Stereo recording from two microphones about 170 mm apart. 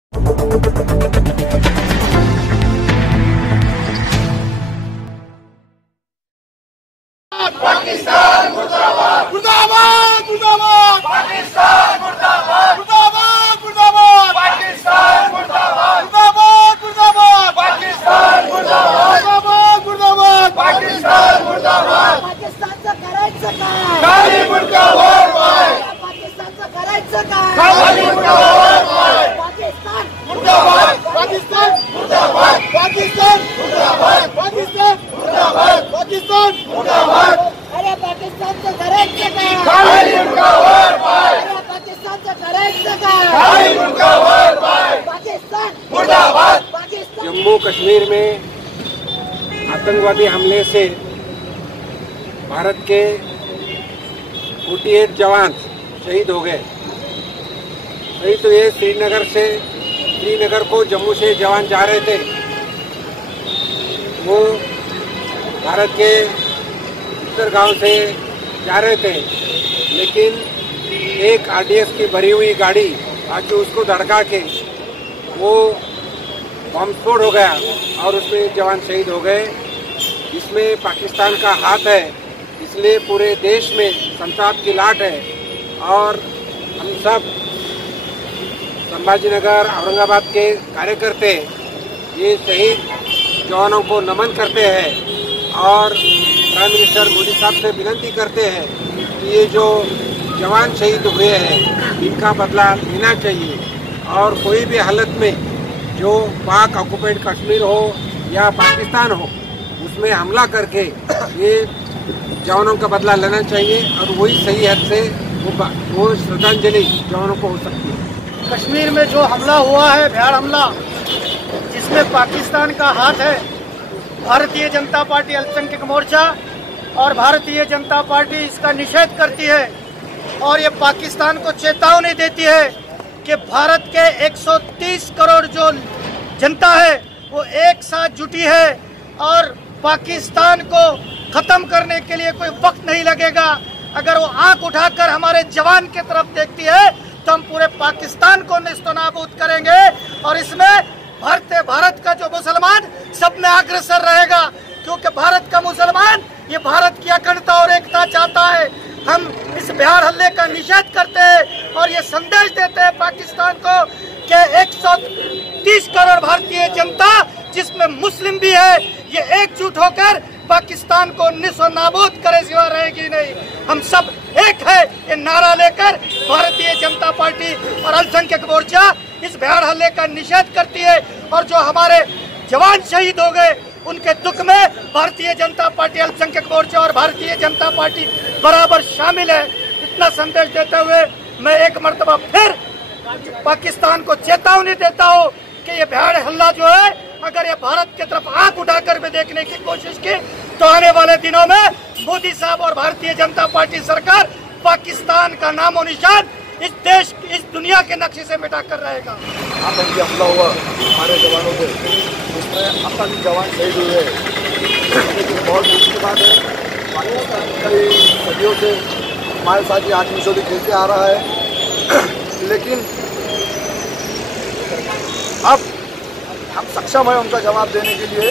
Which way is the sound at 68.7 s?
10° right (ahead or behind).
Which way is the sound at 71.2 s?
10° right (ahead or behind).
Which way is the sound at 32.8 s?
20° left (ahead or behind).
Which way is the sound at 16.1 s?
15° left (ahead or behind).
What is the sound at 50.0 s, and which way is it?
Speech, 10° right (ahead or behind).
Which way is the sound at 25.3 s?
10° left (ahead or behind).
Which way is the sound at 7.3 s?
5° left (ahead or behind).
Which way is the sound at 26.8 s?
15° left (ahead or behind).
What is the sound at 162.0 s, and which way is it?
Speech, 5° right (ahead or behind).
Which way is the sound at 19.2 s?
15° left (ahead or behind).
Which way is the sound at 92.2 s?
10° right (ahead or behind).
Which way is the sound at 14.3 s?
10° right (ahead or behind).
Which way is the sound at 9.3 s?
15° left (ahead or behind).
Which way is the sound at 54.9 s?
10° right (ahead or behind).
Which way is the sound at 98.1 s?
5° right (ahead or behind).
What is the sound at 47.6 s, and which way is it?
Speech, 10° right (ahead or behind).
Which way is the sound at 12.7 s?
15° left (ahead or behind).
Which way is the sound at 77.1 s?
10° right (ahead or behind).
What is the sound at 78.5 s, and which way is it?
Speech, 10° right (ahead or behind).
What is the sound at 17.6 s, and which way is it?
Battle cry, 5° right (ahead or behind).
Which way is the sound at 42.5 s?
20° left (ahead or behind).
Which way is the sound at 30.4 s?
10° left (ahead or behind).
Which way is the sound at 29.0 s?
10° left (ahead or behind).